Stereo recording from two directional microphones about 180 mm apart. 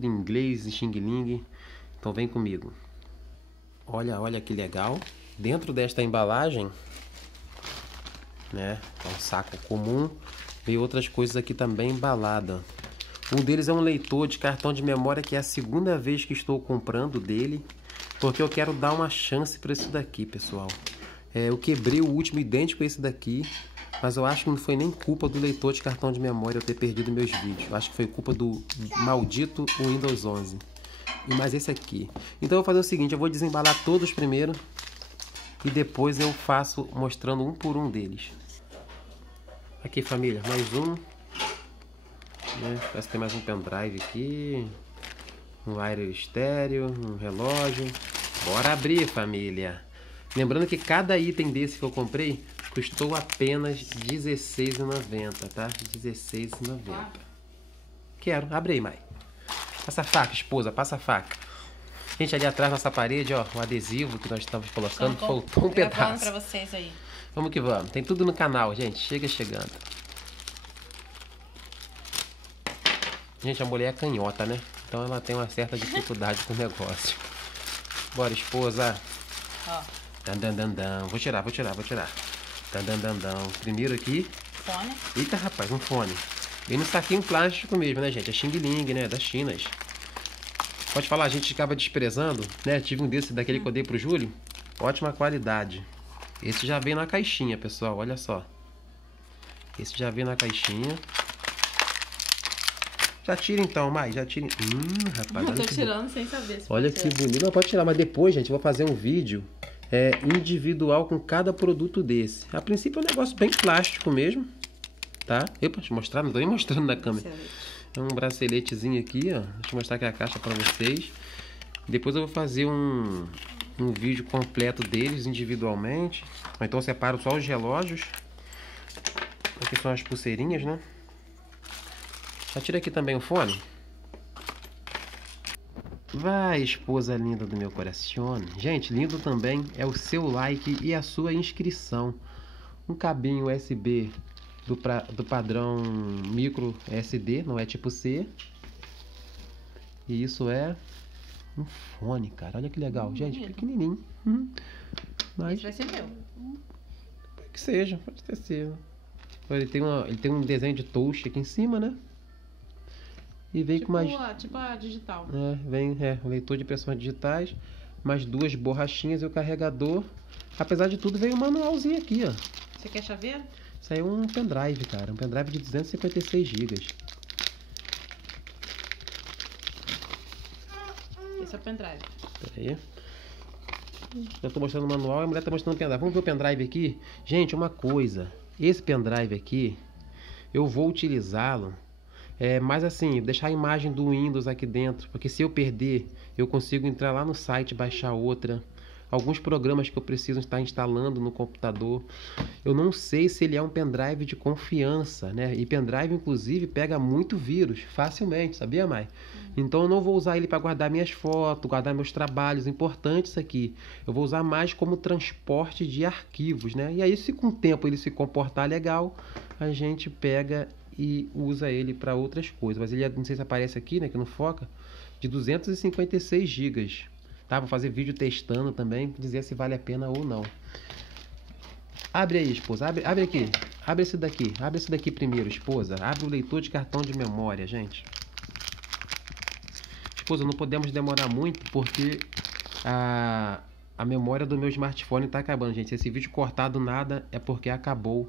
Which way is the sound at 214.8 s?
45° right (ahead or behind).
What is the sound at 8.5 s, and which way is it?
Speech, 15° left (ahead or behind).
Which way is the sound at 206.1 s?
35° right (ahead or behind).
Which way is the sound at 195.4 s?
40° right (ahead or behind).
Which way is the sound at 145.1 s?
10° right (ahead or behind).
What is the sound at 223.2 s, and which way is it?
Speech, 25° right (ahead or behind).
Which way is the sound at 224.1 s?
35° right (ahead or behind).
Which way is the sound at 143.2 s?
15° left (ahead or behind).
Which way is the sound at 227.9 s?
15° right (ahead or behind).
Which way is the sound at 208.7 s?
55° right (ahead or behind).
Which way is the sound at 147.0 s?
Centre (ahead or behind).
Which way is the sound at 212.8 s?
40° right (ahead or behind).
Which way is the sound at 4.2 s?
30° left (ahead or behind).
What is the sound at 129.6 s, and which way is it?
Speech, 10° left (ahead or behind).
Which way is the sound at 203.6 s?
25° right (ahead or behind).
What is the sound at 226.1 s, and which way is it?
Speech, 15° right (ahead or behind).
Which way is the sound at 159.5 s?
15° right (ahead or behind).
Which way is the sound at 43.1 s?
10° left (ahead or behind).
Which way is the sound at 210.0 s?
30° right (ahead or behind).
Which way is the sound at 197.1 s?
30° right (ahead or behind).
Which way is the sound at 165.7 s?
10° right (ahead or behind).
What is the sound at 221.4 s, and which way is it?
Speech, 35° right (ahead or behind).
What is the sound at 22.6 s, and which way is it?
Speech, 25° left (ahead or behind).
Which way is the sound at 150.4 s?
10° right (ahead or behind).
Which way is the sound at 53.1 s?
10° right (ahead or behind).